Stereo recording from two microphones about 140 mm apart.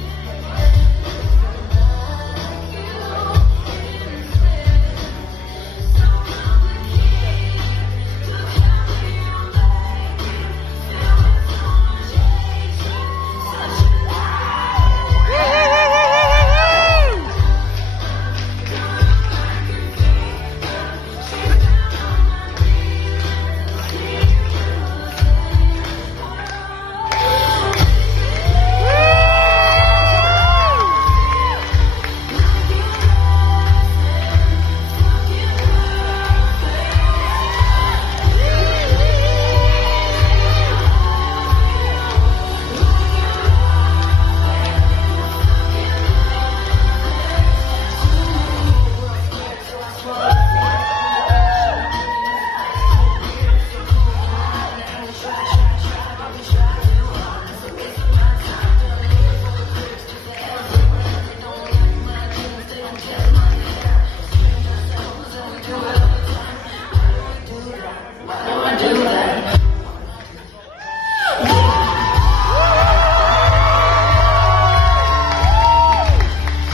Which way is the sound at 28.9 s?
15° right (ahead or behind).